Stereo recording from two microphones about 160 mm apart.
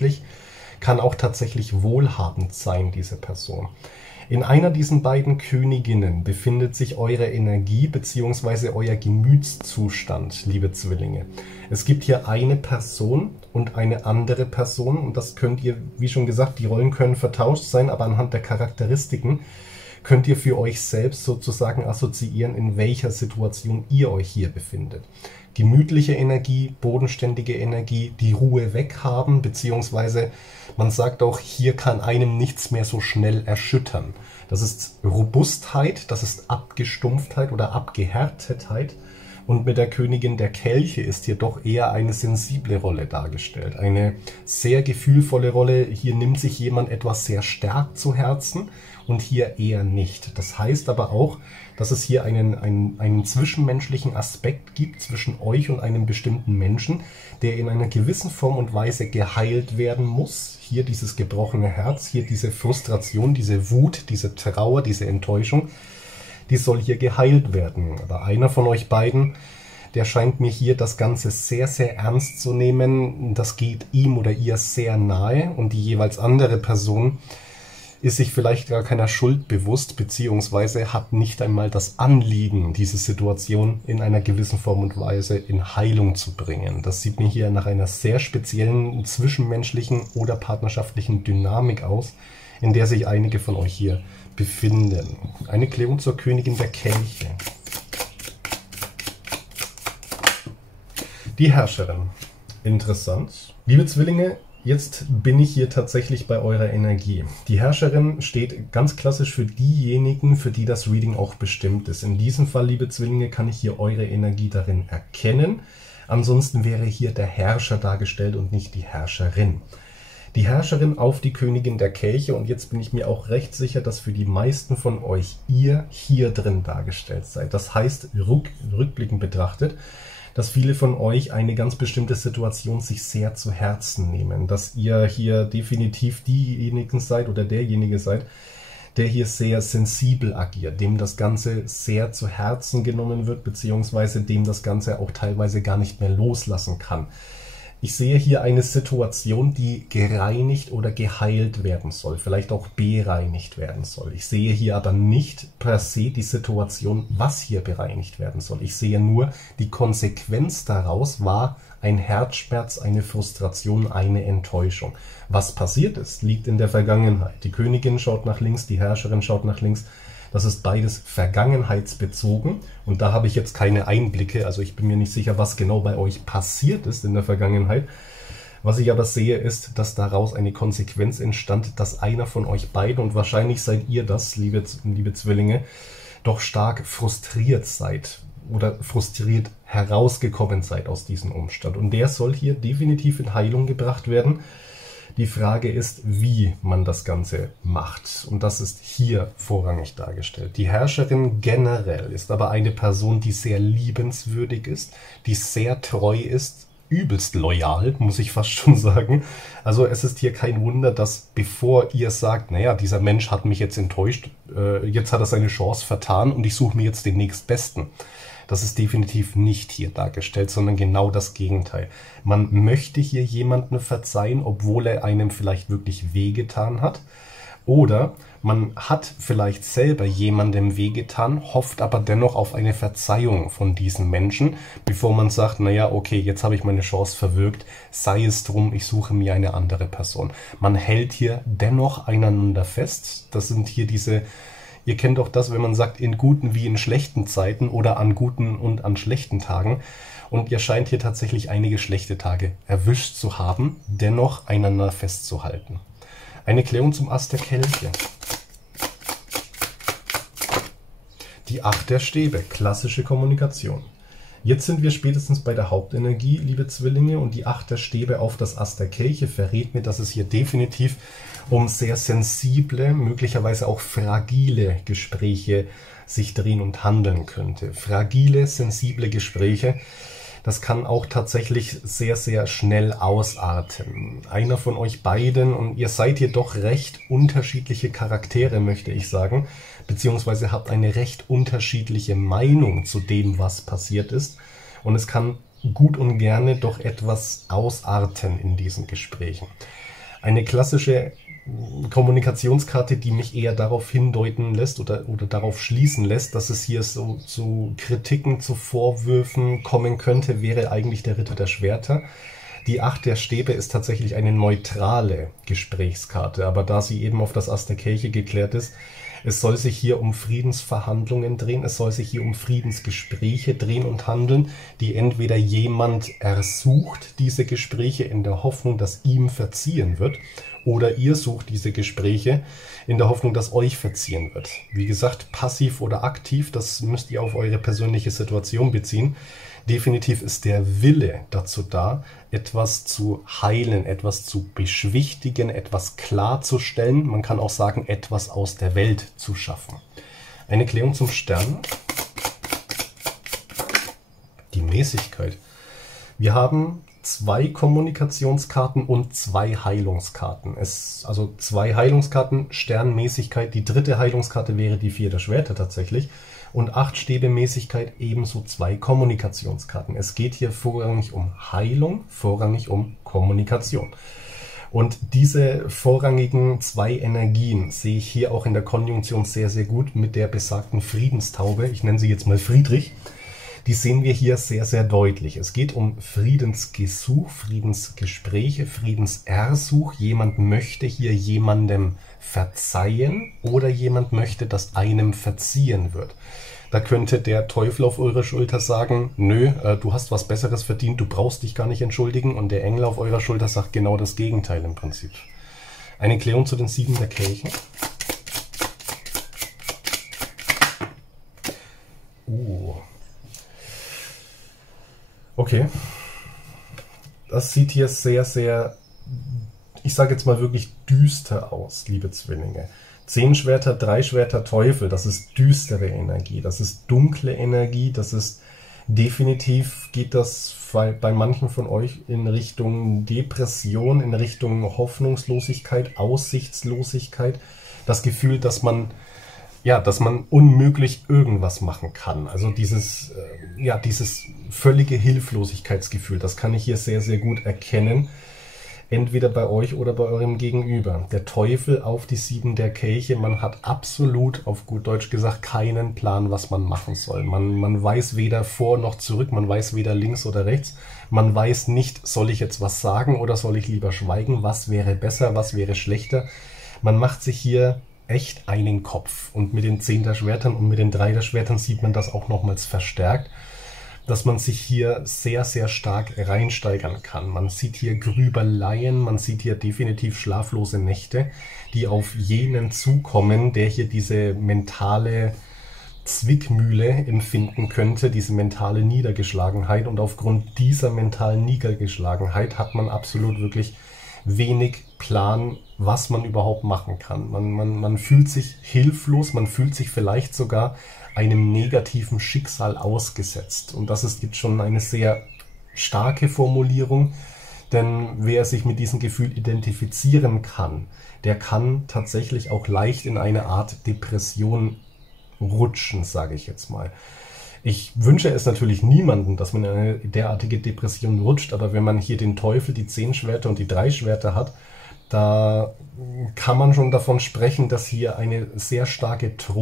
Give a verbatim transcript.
kann auch tatsächlich wohlhabend sein, diese Person. In einer dieser beiden Königinnen befindet sich eure Energie bzw. euer Gemütszustand, liebe Zwillinge. Es gibt hier eine Person und eine andere Person und das könnt ihr, wie schon gesagt, die Rollen können vertauscht sein, aber anhand der Charakteristiken könnt ihr für euch selbst sozusagen assoziieren, in welcher Situation ihr euch hier befindet. Gemütliche Energie, bodenständige Energie, die Ruhe weghaben, beziehungsweise man sagt auch, hier kann einem nichts mehr so schnell erschüttern. Das ist Robustheit, das ist Abgestumpftheit oder Abgehärtetheit. Und mit der Königin der Kelche ist hier doch eher eine sensible Rolle dargestellt. Eine sehr gefühlvolle Rolle. Hier nimmt sich jemand etwas sehr stark zu Herzen und hier eher nicht. Das heißt aber auch, dass es hier einen, einen, einen zwischenmenschlichen Aspekt gibt zwischen euch und einem bestimmten Menschen, der in einer gewissen Form und Weise geheilt werden muss. Hier dieses gebrochene Herz, hier diese Frustration, diese Wut, diese Trauer, diese Enttäuschung, die soll hier geheilt werden. Aber einer von euch beiden, der scheint mir hier das Ganze sehr, sehr ernst zu nehmen. Das geht ihm oder ihr sehr nahe und die jeweils andere Person ist sich vielleicht gar keiner Schuld bewusst, beziehungsweise hat nicht einmal das Anliegen, diese Situation in einer gewissen Form und Weise in Heilung zu bringen. Das sieht mir hier nach einer sehr speziellen zwischenmenschlichen oder partnerschaftlichen Dynamik aus, in der sich einige von euch hier befinden. Eine Klärung zur Königin der Kelche. Die Herrscherin. Interessant. Liebe Zwillinge, jetzt bin ich hier tatsächlich bei eurer Energie. Die Herrscherin steht ganz klassisch für diejenigen, für die das Reading auch bestimmt ist. In diesem Fall, liebe Zwillinge, kann ich hier eure Energie darin erkennen. Ansonsten wäre hier der Herrscher dargestellt und nicht die Herrscherin. Die Herrscherin auf die Königin der Kelche, und jetzt bin ich mir auch recht sicher, dass für die meisten von euch ihr hier drin dargestellt seid. Das heißt, rück, rückblickend betrachtet, dass viele von euch eine ganz bestimmte Situation sich sehr zu Herzen nehmen. Dass ihr hier definitiv diejenigen seid oder derjenige seid, der hier sehr sensibel agiert, dem das Ganze sehr zu Herzen genommen wird, beziehungsweise dem das Ganze auch teilweise gar nicht mehr loslassen kann. Ich sehe hier eine Situation, die gereinigt oder geheilt werden soll, vielleicht auch bereinigt werden soll. Ich sehe hier aber nicht per se die Situation, was hier bereinigt werden soll. Ich sehe nur, die Konsequenz daraus war ein Herzschmerz, eine Frustration, eine Enttäuschung. Was passiert ist, liegt in der Vergangenheit. Die Königin schaut nach links, die Herrscherin schaut nach links. Das ist beides vergangenheitsbezogen und da habe ich jetzt keine Einblicke, also ich bin mir nicht sicher, was genau bei euch passiert ist in der Vergangenheit. Was ich aber sehe, ist, dass daraus eine Konsequenz entstand, dass einer von euch beiden, und wahrscheinlich seid ihr das, liebe, liebe Zwillinge, doch stark frustriert seid oder frustriert herausgekommen seid aus diesem Umstand. Und der soll hier definitiv in Heilung gebracht werden. Die Frage ist, wie man das Ganze macht. Und das ist hier vorrangig dargestellt. Die Herrscherin generell ist aber eine Person, die sehr liebenswürdig ist, die sehr treu ist, übelst loyal, muss ich fast schon sagen. Also es ist hier kein Wunder, dass bevor ihr sagt, naja, dieser Mensch hat mich jetzt enttäuscht, äh, jetzt hat er seine Chance vertan und ich suche mir jetzt den nächstbesten. Das ist definitiv nicht hier dargestellt, sondern genau das Gegenteil. Man möchte hier jemanden verzeihen, obwohl er einem vielleicht wirklich wehgetan hat. Oder man hat vielleicht selber jemandem wehgetan, hofft aber dennoch auf eine Verzeihung von diesen Menschen, bevor man sagt, naja, okay, jetzt habe ich meine Chance verwirkt, sei es drum, ich suche mir eine andere Person. Man hält hier dennoch einander fest. Das sind hier diese... Ihr kennt doch das, wenn man sagt, in guten wie in schlechten Zeiten oder an guten und an schlechten Tagen. Und ihr scheint hier tatsächlich einige schlechte Tage erwischt zu haben, dennoch einander festzuhalten. Eine Klärung zum Ass der Kelche. Die Acht der Stäbe, klassische Kommunikation. Jetzt sind wir spätestens bei der Hauptenergie, liebe Zwillinge, und die Acht der Stäbe auf das Ass der Kelche verrät mir, dass es hier definitiv um sehr sensible, möglicherweise auch fragile Gespräche sich drehen und handeln könnte. Fragile, sensible Gespräche, Das kann auch tatsächlich sehr, sehr schnell ausarten. Einer von euch beiden, und ihr seid jedoch recht unterschiedliche Charaktere, möchte ich sagen, beziehungsweise habt eine recht unterschiedliche Meinung zu dem, was passiert ist. Und es kann gut und gerne doch etwas ausarten in diesen Gesprächen. Eine klassische Kommunikationskarte, die mich eher darauf hindeuten lässt oder, oder darauf schließen lässt, dass es hier so zu Kritiken, zu Vorwürfen kommen könnte, wäre eigentlich der Ritter der Schwerter. Die Acht der Stäbe ist tatsächlich eine neutrale Gesprächskarte, aber da sie eben auf das Ass der Kelche geklärt ist, es soll sich hier um Friedensverhandlungen drehen, es soll sich hier um Friedensgespräche drehen und handeln, die entweder jemand ersucht, diese Gespräche in der Hoffnung, dass ihm verziehen wird, oder ihr sucht diese Gespräche in der Hoffnung, dass euch verziehen wird. Wie gesagt, passiv oder aktiv, das müsst ihr auf eure persönliche Situation beziehen. Definitiv ist der Wille dazu da, etwas zu heilen, etwas zu beschwichtigen, etwas klarzustellen. Man kann auch sagen, etwas aus der Welt zu schaffen. Eine Klärung zum Stern. Die Mäßigkeit. Wir haben zwei Kommunikationskarten und zwei Heilungskarten. Es, also zwei Heilungskarten, Sternmäßigkeit. Die dritte Heilungskarte wäre die Vier der Schwerter tatsächlich. Und acht Stäbe Mäßigkeit ebenso zwei Kommunikationskarten. Es geht hier vorrangig um Heilung, vorrangig um Kommunikation. Und diese vorrangigen zwei Energien sehe ich hier auch in der Konjunktion sehr, sehr gut mit der besagten Friedenstaube. Ich nenne sie jetzt mal Friedrich. Die sehen wir hier sehr, sehr deutlich. Es geht um Friedensgesuch, Friedensgespräche, Friedensersuch. Jemand möchte hier jemandem verzeihen oder jemand möchte, dass einem verziehen wird. Da könnte der Teufel auf eurer Schulter sagen, nö, äh, du hast was Besseres verdient, du brauchst dich gar nicht entschuldigen. Und der Engel auf eurer Schulter sagt genau das Gegenteil im Prinzip. Eine Klärung zu den Sieben der Kelche. Uh. Okay. Das sieht hier sehr, sehr, ich sage jetzt mal wirklich düster aus, liebe Zwillinge. Zehn Schwerter, drei Schwerter, Teufel, das ist düstere Energie, das ist dunkle Energie, das ist definitiv, geht das bei manchen von euch in Richtung Depression, in Richtung Hoffnungslosigkeit, Aussichtslosigkeit, das Gefühl, dass man, ja, dass man unmöglich irgendwas machen kann. Also dieses, äh, ja, dieses völlige Hilflosigkeitsgefühl, das kann ich hier sehr, sehr gut erkennen. Entweder bei euch oder bei eurem Gegenüber. Der Teufel auf die Sieben der Kelche. Man hat absolut, auf gut Deutsch gesagt, keinen Plan, was man machen soll. Man, man weiß weder vor noch zurück, man weiß weder links oder rechts. Man weiß nicht, soll ich jetzt was sagen oder soll ich lieber schweigen? Was wäre besser, was wäre schlechter? Man macht sich hier echt einen Kopf. Und mit den Zehn der Schwertern und mit den Drei der Schwertern sieht man das auch nochmals verstärkt, dass man sich hier sehr, sehr stark reinsteigern kann. Man sieht hier Grübeleien, man sieht hier definitiv schlaflose Nächte, die auf jenen zukommen, der hier diese mentale Zwickmühle empfinden könnte, diese mentale Niedergeschlagenheit. Und aufgrund dieser mentalen Niedergeschlagenheit hat man absolut wirklich wenig Plan, was man überhaupt machen kann. Man, man, man fühlt sich hilflos, man fühlt sich vielleicht sogar einem negativen Schicksal ausgesetzt. Und das ist jetzt schon eine sehr starke Formulierung, denn wer sich mit diesem Gefühl identifizieren kann, der kann tatsächlich auch leicht in eine Art Depression rutschen, sage ich jetzt mal. Ich wünsche es natürlich niemandem, dass man in eine derartige Depression rutscht, aber wenn man hier den Teufel, die Zehn Schwerter und die Drei Schwerter hat, da kann man schon davon sprechen, dass hier eine sehr starke Drohung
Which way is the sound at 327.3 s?
5° right (ahead or behind).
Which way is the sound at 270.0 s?
5° left (ahead or behind).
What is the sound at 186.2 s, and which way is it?
Speech, 10° left (ahead or behind).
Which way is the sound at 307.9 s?
5° left (ahead or behind).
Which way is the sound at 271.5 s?
15° left (ahead or behind).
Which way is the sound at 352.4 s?
Centre (ahead or behind).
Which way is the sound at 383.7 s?
Centre (ahead or behind).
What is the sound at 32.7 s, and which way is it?
Speech, 10° left (ahead or behind).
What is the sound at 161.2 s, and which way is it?
Speech, 20° left (ahead or behind).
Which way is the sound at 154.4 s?
20° left (ahead or behind).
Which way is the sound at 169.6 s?
30° left (ahead or behind).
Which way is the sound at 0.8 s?
5° left (ahead or behind).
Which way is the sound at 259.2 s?
Centre (ahead or behind).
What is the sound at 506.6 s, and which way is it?
Speech, 20° left (ahead or behind).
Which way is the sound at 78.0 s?
5° left (ahead or behind).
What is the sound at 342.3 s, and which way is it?
Speech, 5° right (ahead or behind).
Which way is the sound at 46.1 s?
15° left (ahead or behind).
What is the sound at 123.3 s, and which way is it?
Speech, 20° left (ahead or behind).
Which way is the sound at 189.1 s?
10° left (ahead or behind).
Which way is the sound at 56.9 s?
25° left (ahead or behind).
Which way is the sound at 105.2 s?
20° left (ahead or behind).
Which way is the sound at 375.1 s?
15° left (ahead or behind).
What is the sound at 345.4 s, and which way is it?
Speech, 5° right (ahead or behind).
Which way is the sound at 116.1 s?
20° left (ahead or behind).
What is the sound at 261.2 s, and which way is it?
Speech, centre (ahead or behind).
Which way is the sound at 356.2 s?
15° left (ahead or behind).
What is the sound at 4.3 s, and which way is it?
Speech, 5° left (ahead or behind).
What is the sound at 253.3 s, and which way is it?
Speech, 5° left (ahead or behind).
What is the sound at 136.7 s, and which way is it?
Speech, 30° left (ahead or behind).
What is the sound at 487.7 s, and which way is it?
Speech, 20° left (ahead or behind).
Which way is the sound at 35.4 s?
5° left (ahead or behind).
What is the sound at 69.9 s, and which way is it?
Speech, 10° left (ahead or behind).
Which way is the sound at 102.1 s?
25° left (ahead or behind).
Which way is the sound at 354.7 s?
Centre (ahead or behind).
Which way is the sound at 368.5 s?
15° left (ahead or behind).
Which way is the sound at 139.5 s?
20° left (ahead or behind).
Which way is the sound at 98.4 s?
5° left (ahead or behind).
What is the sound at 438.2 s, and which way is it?
Speech, centre (ahead or behind).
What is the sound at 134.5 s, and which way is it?
Speech, 15° left (ahead or behind).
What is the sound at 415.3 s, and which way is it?
Speech, 15° left (ahead or behind).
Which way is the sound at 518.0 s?
15° left (ahead or behind).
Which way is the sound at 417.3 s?
15° left (ahead or behind).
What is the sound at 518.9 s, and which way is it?
Speech, 10° left (ahead or behind).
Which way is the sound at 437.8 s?
20° left (ahead or behind).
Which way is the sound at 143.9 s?
20° left (ahead or behind).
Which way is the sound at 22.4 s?
5° left (ahead or behind).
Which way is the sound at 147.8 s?
15° left (ahead or behind).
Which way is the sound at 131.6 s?
20° left (ahead or behind).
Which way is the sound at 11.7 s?
15° left (ahead or behind).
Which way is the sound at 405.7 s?
Centre (ahead or behind).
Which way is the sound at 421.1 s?
15° left (ahead or behind).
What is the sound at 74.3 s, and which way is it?
Speech, 15° left (ahead or behind).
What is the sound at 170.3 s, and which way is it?
Speech, 20° left (ahead or behind).